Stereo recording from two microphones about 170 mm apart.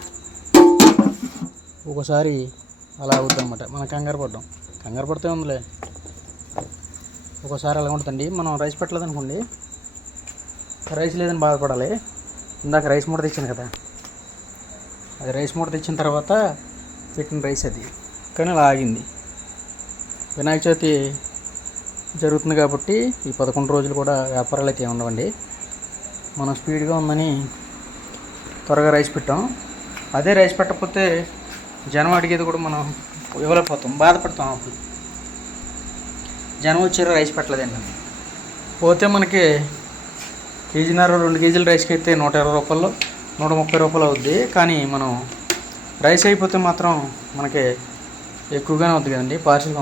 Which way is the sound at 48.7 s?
5° left (ahead or behind).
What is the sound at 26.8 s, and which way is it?
Speech, 20° left (ahead or behind).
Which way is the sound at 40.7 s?
10° left (ahead or behind).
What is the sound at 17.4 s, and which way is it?
Speech, 15° left (ahead or behind).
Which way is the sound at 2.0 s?
45° right (ahead or behind).